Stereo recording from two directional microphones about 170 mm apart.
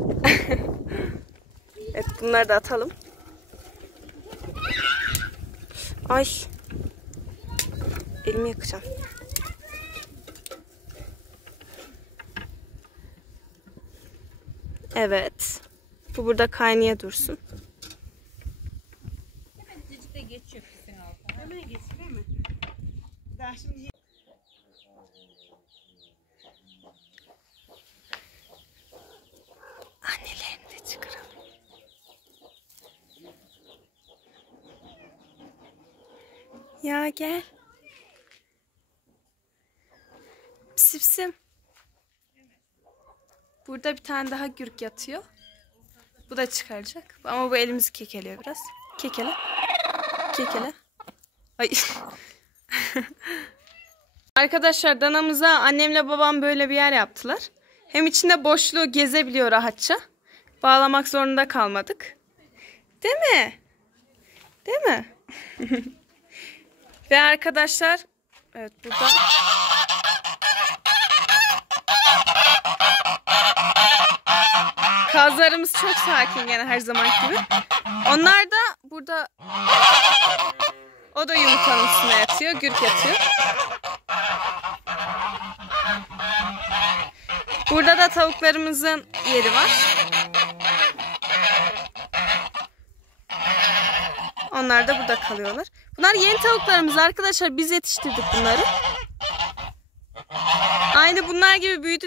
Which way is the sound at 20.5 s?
40° left (ahead or behind).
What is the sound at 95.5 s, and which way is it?
A woman's voice, 15° right (ahead or behind).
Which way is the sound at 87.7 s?
15° right (ahead or behind).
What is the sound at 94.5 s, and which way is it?
Speech, 15° right (ahead or behind).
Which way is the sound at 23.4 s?
45° left (ahead or behind).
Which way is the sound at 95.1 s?
35° right (ahead or behind).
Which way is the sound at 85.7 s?
25° right (ahead or behind).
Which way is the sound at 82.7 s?
45° right (ahead or behind).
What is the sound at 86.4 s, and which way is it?
Goose, 45° right (ahead or behind).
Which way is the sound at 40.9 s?
5° left (ahead or behind).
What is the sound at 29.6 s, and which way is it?
Whispering, 10° right (ahead or behind).